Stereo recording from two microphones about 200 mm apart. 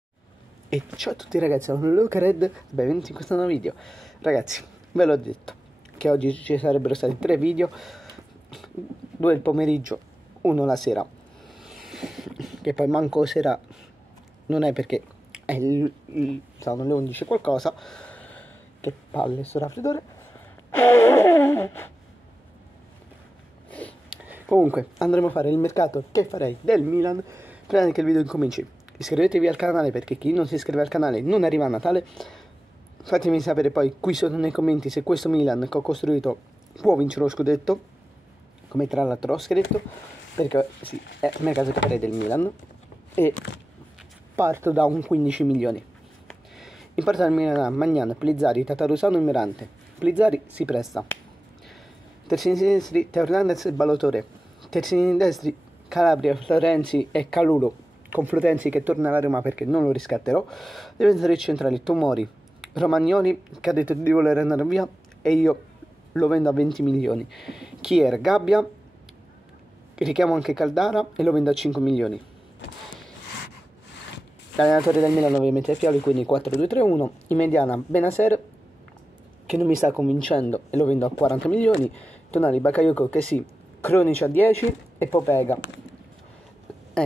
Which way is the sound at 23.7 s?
5° left (ahead or behind).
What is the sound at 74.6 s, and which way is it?
A woman's voice, centre (ahead or behind).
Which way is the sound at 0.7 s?
Centre (ahead or behind).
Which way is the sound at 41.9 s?
5° left (ahead or behind).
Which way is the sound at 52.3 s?
Centre (ahead or behind).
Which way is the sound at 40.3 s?
15° left (ahead or behind).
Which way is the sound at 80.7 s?
10° left (ahead or behind).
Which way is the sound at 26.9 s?
15° right (ahead or behind).